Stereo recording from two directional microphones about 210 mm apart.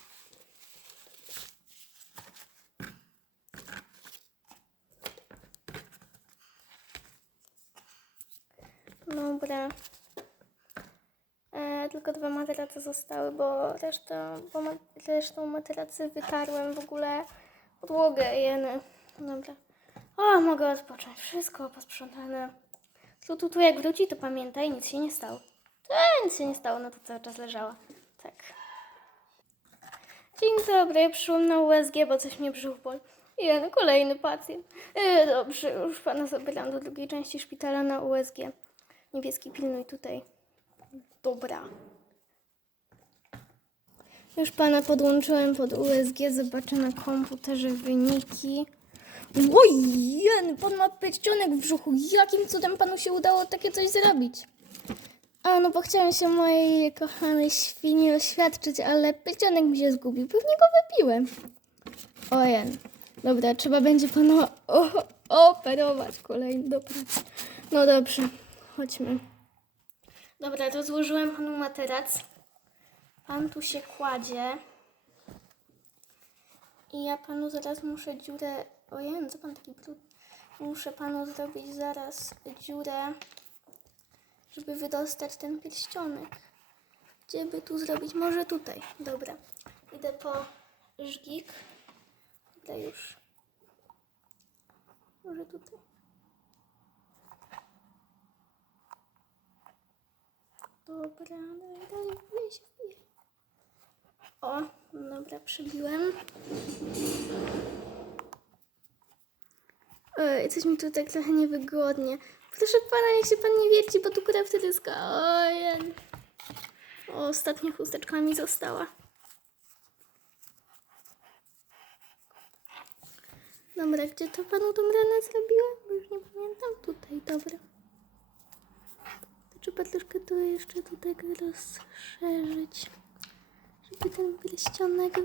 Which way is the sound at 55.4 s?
15° left (ahead or behind).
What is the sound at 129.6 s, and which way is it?
Speech, 25° right (ahead or behind).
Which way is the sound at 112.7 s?
15° right (ahead or behind).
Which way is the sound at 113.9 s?
15° right (ahead or behind).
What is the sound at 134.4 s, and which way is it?
Speech, 20° right (ahead or behind).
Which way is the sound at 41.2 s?
10° left (ahead or behind).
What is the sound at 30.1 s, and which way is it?
Speech, 10° left (ahead or behind).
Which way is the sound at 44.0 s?
15° left (ahead or behind).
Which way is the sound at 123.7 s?
15° right (ahead or behind).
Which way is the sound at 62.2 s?
15° left (ahead or behind).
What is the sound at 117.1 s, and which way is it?
Speech, 10° right (ahead or behind).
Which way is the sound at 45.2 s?
15° left (ahead or behind).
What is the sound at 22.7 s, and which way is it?
A woman's voice, 10° left (ahead or behind).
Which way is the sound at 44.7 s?
15° left (ahead or behind).